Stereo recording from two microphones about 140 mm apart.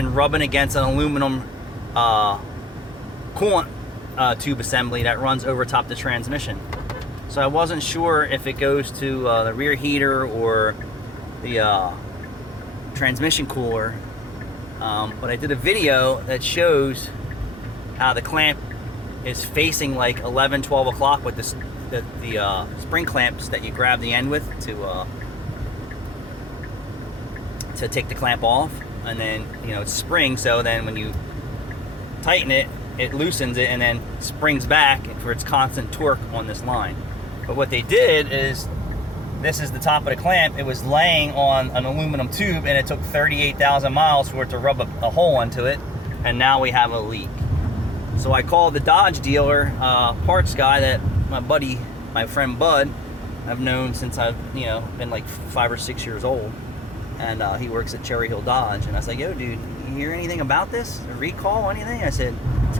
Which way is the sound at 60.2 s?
25° left (ahead or behind).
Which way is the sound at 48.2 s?
15° left (ahead or behind).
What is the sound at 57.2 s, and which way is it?
Speech, 25° left (ahead or behind).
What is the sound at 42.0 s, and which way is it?
Speech, 10° left (ahead or behind).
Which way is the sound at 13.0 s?
20° left (ahead or behind).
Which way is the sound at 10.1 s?
35° left (ahead or behind).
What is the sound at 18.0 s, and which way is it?
Speech, 15° left (ahead or behind).